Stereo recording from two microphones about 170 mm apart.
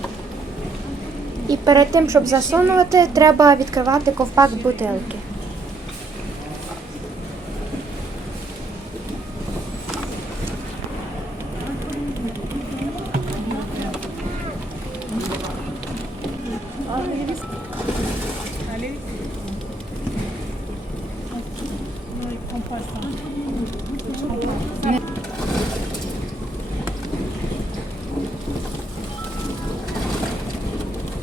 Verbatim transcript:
І перед тим, щоб засунути, треба відкривати ковпак бутилки.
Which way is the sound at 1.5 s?
20° right (ahead or behind).